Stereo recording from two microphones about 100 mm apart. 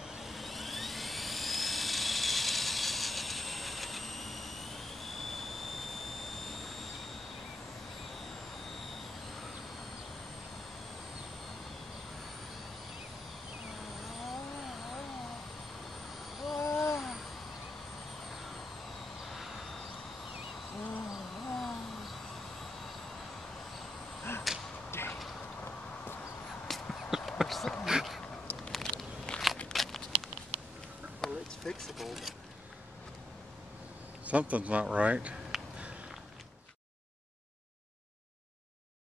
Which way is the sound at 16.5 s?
30° left (ahead or behind).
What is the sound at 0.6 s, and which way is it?
Helicopter, centre (ahead or behind).